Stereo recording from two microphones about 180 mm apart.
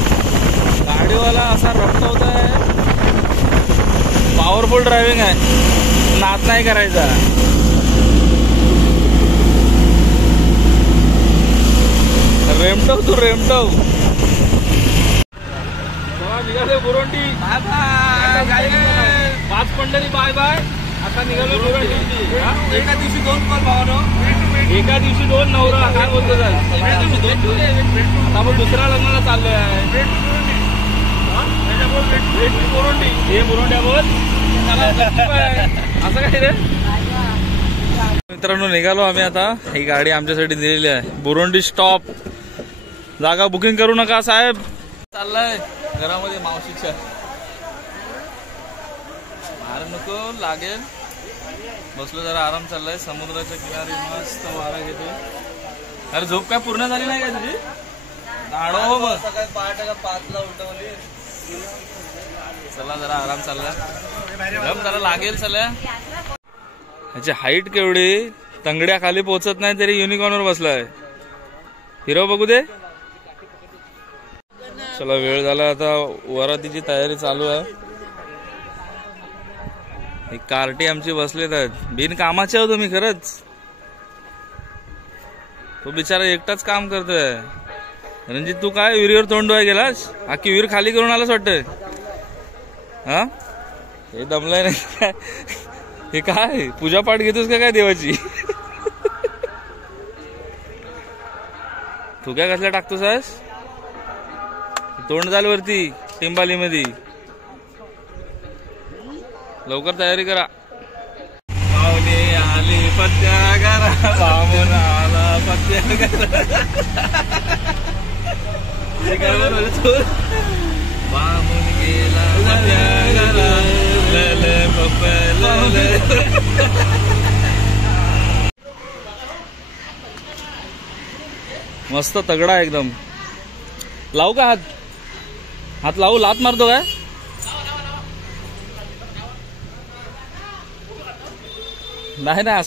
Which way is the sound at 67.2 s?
5° right (ahead or behind).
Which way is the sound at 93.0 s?
10° right (ahead or behind).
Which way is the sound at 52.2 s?
10° left (ahead or behind).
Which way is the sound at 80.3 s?
5° right (ahead or behind).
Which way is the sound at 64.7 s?
5° left (ahead or behind).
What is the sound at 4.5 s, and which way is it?
Speech, 10° right (ahead or behind).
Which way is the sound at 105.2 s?
15° right (ahead or behind).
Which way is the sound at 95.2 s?
10° right (ahead or behind).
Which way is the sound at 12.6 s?
10° right (ahead or behind).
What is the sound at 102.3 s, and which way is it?
A man's voice, 10° right (ahead or behind).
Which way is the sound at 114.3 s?
15° left (ahead or behind).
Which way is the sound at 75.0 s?
10° right (ahead or behind).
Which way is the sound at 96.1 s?
10° right (ahead or behind).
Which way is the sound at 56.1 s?
5° left (ahead or behind).